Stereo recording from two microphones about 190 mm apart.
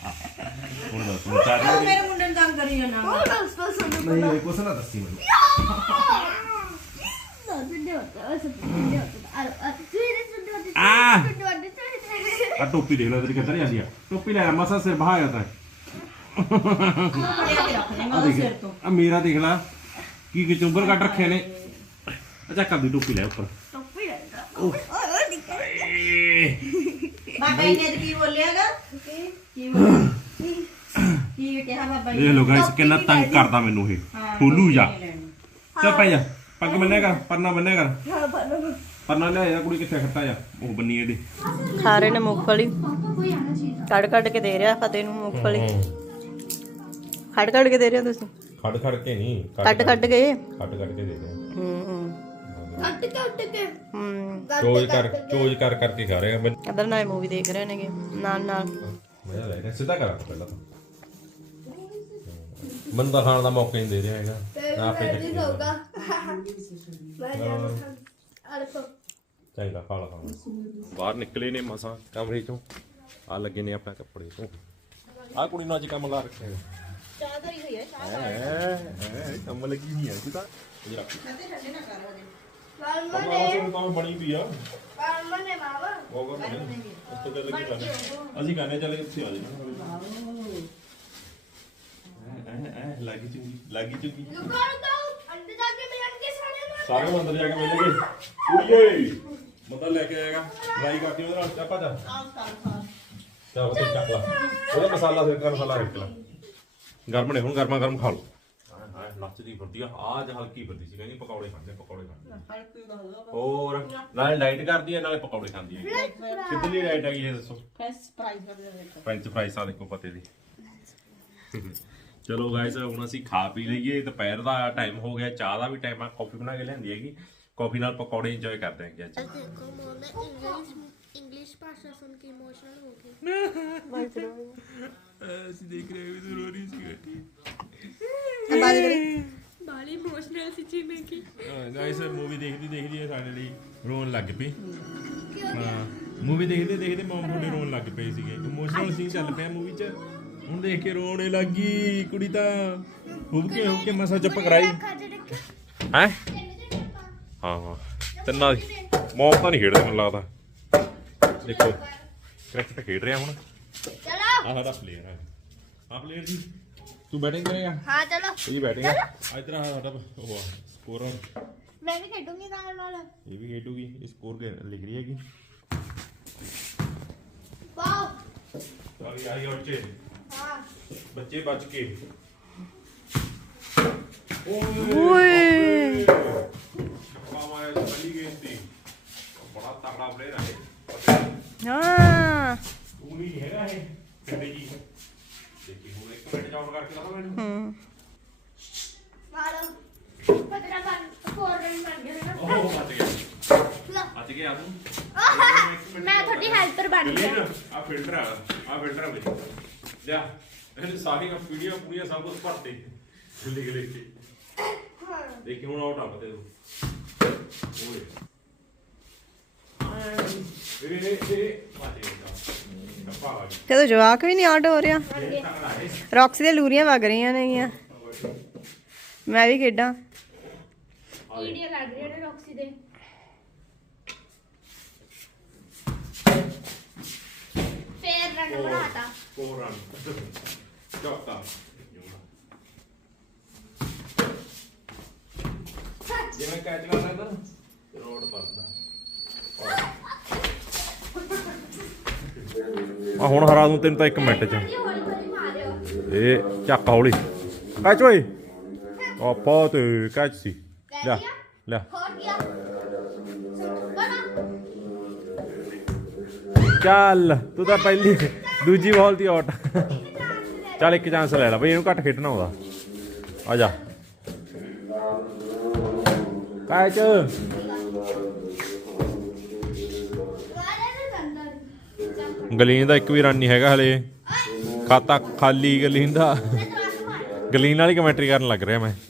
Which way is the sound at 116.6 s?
5° right (ahead or behind).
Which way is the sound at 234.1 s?
40° right (ahead or behind).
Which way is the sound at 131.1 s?
65° left (ahead or behind).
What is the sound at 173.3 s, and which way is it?
Speech, 35° right (ahead or behind).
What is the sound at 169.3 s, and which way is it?
A man's voice, 45° right (ahead or behind).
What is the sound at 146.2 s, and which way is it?
Speech, 70° left (ahead or behind).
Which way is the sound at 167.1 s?
30° right (ahead or behind).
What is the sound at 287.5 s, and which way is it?
A man's voice, 5° left (ahead or behind).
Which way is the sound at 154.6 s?
60° right (ahead or behind).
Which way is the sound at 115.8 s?
5° left (ahead or behind).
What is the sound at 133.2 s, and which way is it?
Speech, 60° left (ahead or behind).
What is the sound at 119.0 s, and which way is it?
Speech, centre (ahead or behind).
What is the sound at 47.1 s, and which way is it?
Speech, 10° left (ahead or behind).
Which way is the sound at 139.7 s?
75° left (ahead or behind).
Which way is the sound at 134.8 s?
60° left (ahead or behind).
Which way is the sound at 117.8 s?
35° left (ahead or behind).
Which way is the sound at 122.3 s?
5° right (ahead or behind).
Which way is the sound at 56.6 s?
5° left (ahead or behind).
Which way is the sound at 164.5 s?
40° right (ahead or behind).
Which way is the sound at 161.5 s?
5° right (ahead or behind).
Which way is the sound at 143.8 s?
65° left (ahead or behind).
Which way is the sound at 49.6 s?
15° left (ahead or behind).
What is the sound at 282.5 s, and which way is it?
A man's voice, 5° left (ahead or behind).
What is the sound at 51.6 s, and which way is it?
Music, 5° left (ahead or behind).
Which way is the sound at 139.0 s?
55° left (ahead or behind).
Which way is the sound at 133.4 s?
60° left (ahead or behind).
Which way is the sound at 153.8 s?
45° left (ahead or behind).